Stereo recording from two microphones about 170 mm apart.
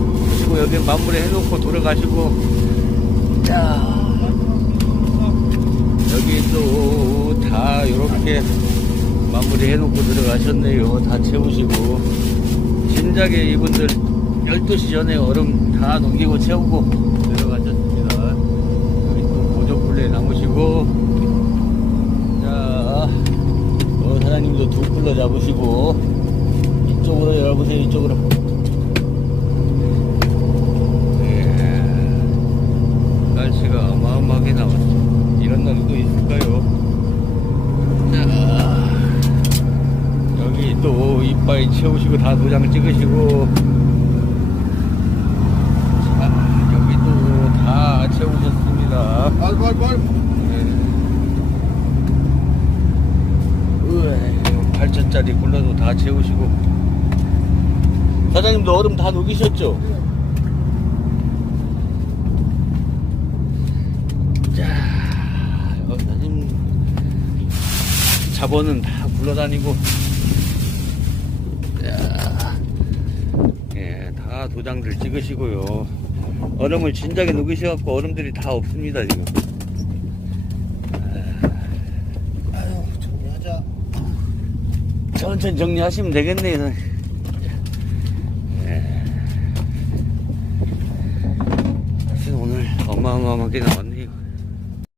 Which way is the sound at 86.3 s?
15° left (ahead or behind).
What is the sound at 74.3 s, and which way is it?
Speech, 5° left (ahead or behind).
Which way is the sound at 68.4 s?
Centre (ahead or behind).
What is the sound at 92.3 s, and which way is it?
Music, centre (ahead or behind).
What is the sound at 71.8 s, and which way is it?
Grunt, 25° left (ahead or behind).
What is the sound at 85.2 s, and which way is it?
Speech, 10° right (ahead or behind).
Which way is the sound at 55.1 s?
Centre (ahead or behind).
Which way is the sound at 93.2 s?
Centre (ahead or behind).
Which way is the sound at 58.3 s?
40° left (ahead or behind).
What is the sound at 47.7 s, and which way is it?
Vehicle, centre (ahead or behind).